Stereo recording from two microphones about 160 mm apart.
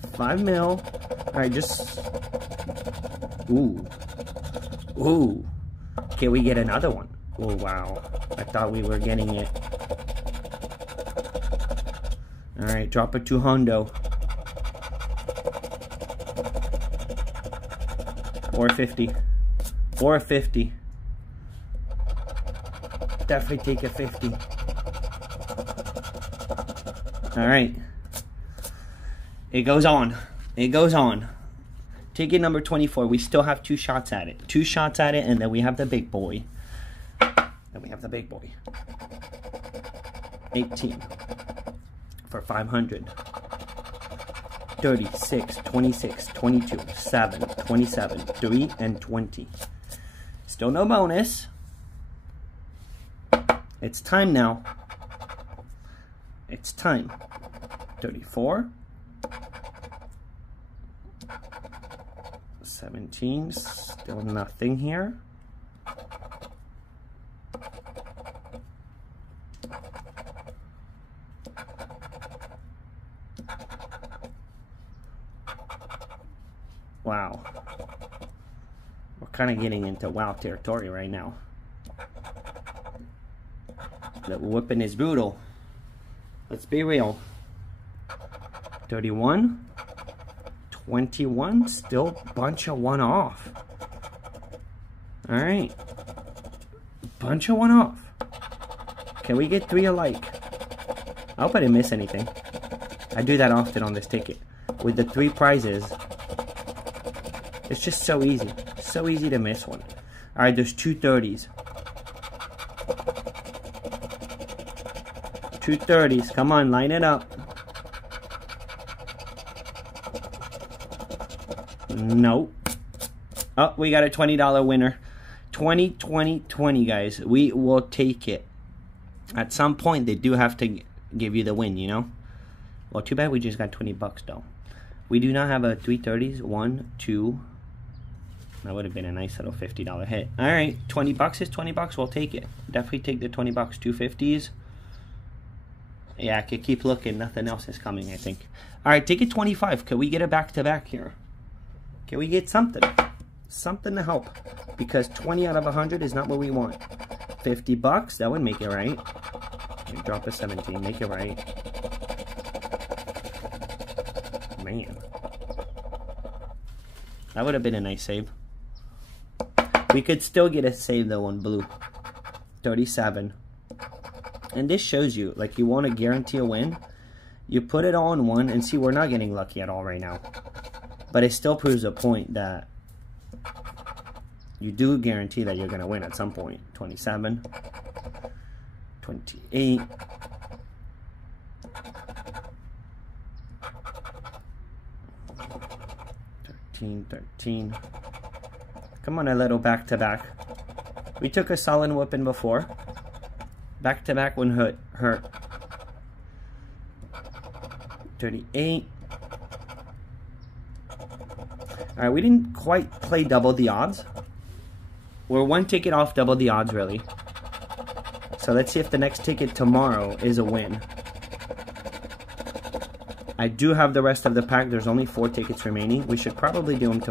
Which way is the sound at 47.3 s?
Centre (ahead or behind).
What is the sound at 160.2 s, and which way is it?
Speech, 20° left (ahead or behind).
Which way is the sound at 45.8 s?
15° left (ahead or behind).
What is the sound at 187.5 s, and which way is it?
Scratch, 10° right (ahead or behind).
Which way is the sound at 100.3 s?
Centre (ahead or behind).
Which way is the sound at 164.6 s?
20° left (ahead or behind).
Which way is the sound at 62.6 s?
15° left (ahead or behind).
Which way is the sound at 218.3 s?
15° left (ahead or behind).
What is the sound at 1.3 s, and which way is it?
Speech, 15° left (ahead or behind).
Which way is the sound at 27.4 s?
15° left (ahead or behind).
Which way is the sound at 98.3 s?
30° left (ahead or behind).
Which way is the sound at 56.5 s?
20° left (ahead or behind).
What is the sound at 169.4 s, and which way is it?
Speech, 5° left (ahead or behind).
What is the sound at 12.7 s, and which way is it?
Speech, 15° left (ahead or behind).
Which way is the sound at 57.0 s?
5° right (ahead or behind).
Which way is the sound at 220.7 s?
Centre (ahead or behind).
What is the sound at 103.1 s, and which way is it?
Speech, 15° left (ahead or behind).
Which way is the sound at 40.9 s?
5° left (ahead or behind).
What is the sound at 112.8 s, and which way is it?
Scratch, centre (ahead or behind).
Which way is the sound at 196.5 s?
20° left (ahead or behind).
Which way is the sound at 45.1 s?
15° left (ahead or behind).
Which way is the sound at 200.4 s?
Centre (ahead or behind).